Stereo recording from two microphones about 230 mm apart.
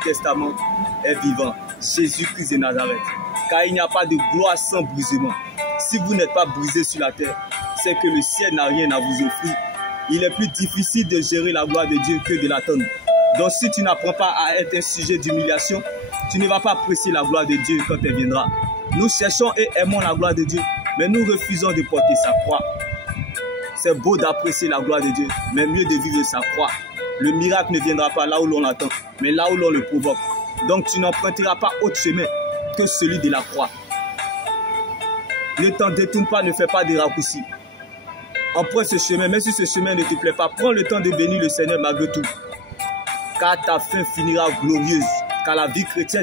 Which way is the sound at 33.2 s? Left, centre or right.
Right.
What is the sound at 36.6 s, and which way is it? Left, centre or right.
Speech, centre.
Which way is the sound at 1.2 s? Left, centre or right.
Right.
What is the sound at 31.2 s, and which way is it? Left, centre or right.
Speech, right.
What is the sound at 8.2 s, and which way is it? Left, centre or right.
Speech, right.